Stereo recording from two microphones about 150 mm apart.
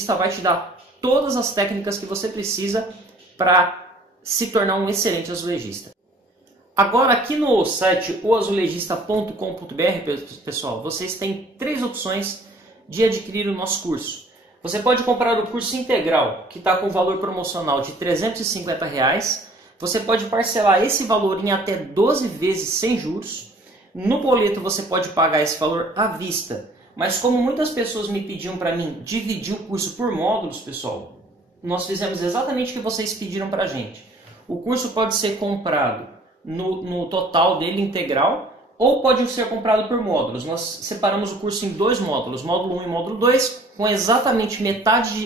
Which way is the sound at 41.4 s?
25° right (ahead or behind).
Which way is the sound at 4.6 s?
20° right (ahead or behind).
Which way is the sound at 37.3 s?
30° right (ahead or behind).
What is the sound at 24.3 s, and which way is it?
Speech, 20° right (ahead or behind).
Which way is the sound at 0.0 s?
25° right (ahead or behind).